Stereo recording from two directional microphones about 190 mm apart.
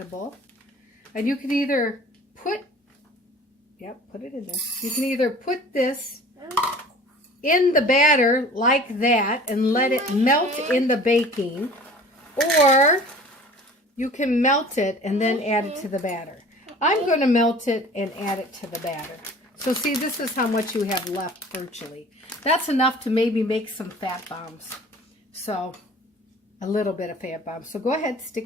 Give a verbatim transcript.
And you can either put, yep, put it in there. You can either put this in the batter like that and let it melt in the baking, or you can melt it and then add it to the batter. I'm going to melt it and add it to the batter. So see, this is how much you have left virtually. That's enough to maybe make some fat bombs. So a little bit of fat bombs. So go ahead, stick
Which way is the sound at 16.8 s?
40° left (ahead or behind).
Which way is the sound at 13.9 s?
40° left (ahead or behind).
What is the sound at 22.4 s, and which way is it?
Speech, 35° left (ahead or behind).